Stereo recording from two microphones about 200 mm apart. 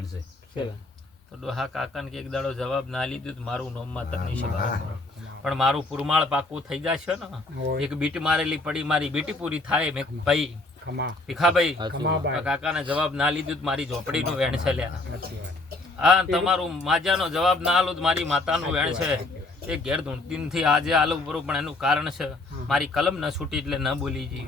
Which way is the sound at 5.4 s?
Centre (ahead or behind).